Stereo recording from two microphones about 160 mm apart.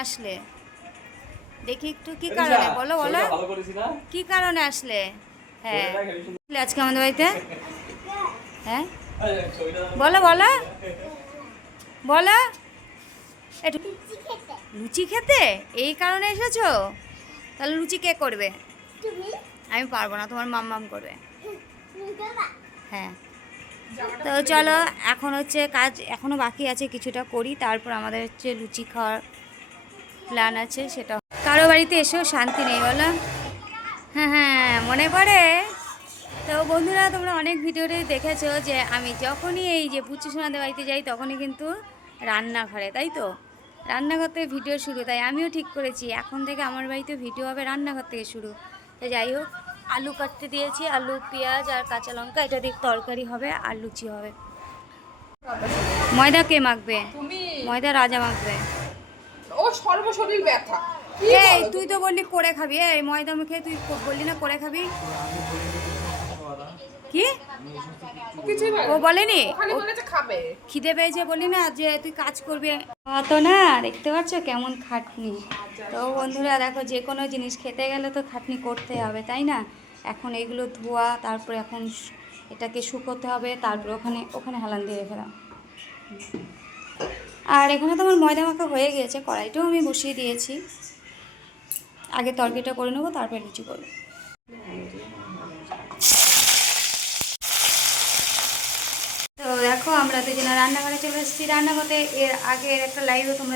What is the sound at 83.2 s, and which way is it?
A woman's voice, centre (ahead or behind).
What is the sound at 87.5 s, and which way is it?
A woman's voice, centre (ahead or behind).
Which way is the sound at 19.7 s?
5° right (ahead or behind).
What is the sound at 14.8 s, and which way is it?
A woman's voice, centre (ahead or behind).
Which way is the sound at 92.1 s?
Centre (ahead or behind).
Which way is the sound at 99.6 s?
5° right (ahead or behind).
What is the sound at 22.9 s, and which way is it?
Speech, 5° right (ahead or behind).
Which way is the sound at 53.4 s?
10° right (ahead or behind).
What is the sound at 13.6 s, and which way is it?
A woman's voice, centre (ahead or behind).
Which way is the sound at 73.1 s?
5° right (ahead or behind).